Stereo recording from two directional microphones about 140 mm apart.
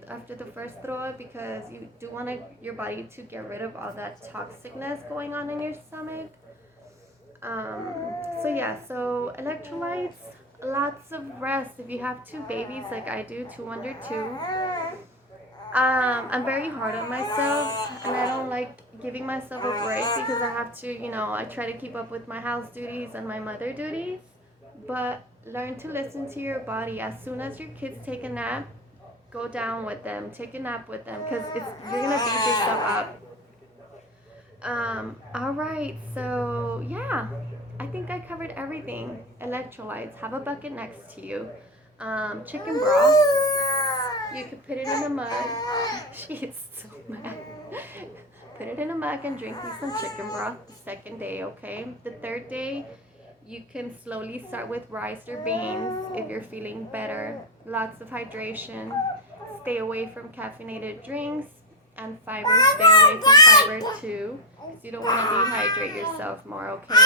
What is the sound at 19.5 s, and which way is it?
Speech, 30° left (ahead or behind).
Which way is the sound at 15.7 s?
10° right (ahead or behind).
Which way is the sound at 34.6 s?
10° right (ahead or behind).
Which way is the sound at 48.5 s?
15° right (ahead or behind).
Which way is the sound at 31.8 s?
30° left (ahead or behind).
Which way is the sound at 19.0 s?
15° right (ahead or behind).